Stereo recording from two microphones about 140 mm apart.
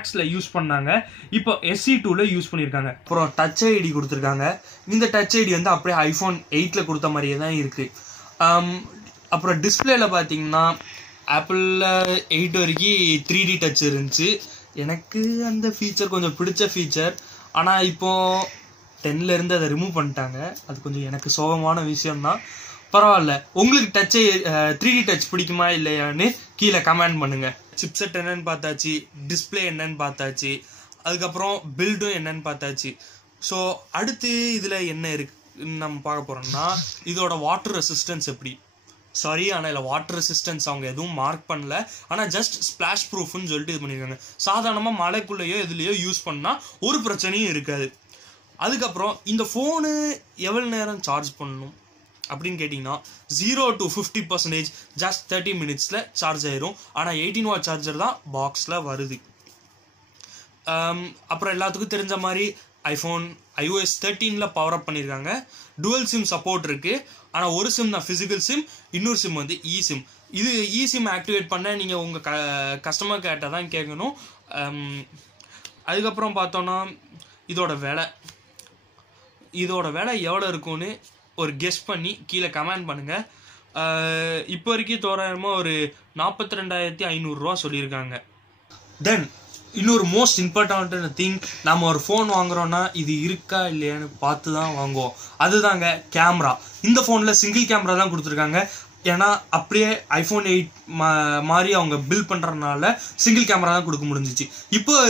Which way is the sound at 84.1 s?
10° right (ahead or behind).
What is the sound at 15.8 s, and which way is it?
Speech, 15° left (ahead or behind).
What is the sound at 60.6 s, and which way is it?
Speech, 10° right (ahead or behind).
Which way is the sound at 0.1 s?
25° left (ahead or behind).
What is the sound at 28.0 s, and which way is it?
Speech, 10° right (ahead or behind).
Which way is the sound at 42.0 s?
15° right (ahead or behind).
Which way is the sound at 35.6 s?
20° right (ahead or behind).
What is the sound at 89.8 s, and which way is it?
Speech, 5° left (ahead or behind).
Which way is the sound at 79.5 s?
10° right (ahead or behind).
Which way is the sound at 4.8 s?
5° right (ahead or behind).